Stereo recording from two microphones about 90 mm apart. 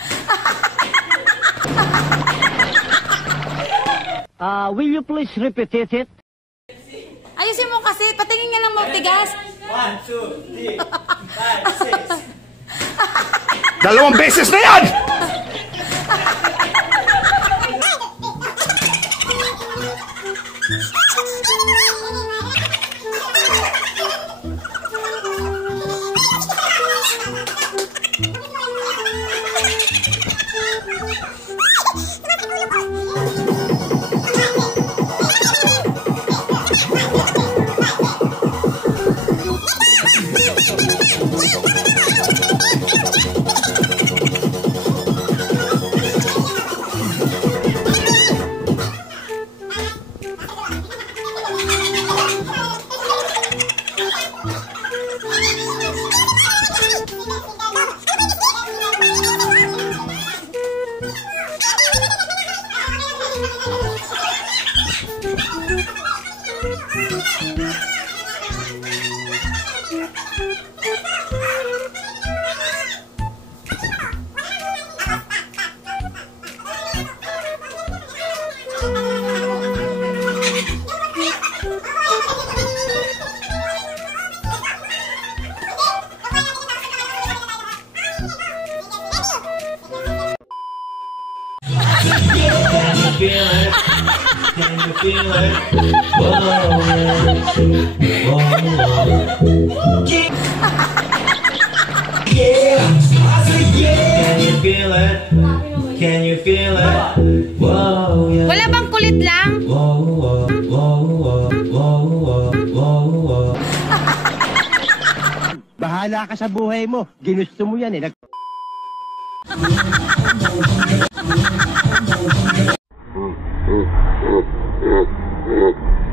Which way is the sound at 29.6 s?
40° left (ahead or behind).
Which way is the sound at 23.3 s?
40° left (ahead or behind).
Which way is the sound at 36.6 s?
45° left (ahead or behind).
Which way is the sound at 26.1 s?
50° left (ahead or behind).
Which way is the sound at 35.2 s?
45° left (ahead or behind).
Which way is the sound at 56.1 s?
40° left (ahead or behind).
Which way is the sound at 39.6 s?
35° left (ahead or behind).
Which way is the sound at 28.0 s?
30° left (ahead or behind).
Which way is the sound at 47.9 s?
45° left (ahead or behind).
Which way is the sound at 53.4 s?
35° left (ahead or behind).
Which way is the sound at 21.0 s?
35° left (ahead or behind).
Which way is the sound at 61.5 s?
45° left (ahead or behind).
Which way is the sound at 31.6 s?
35° left (ahead or behind).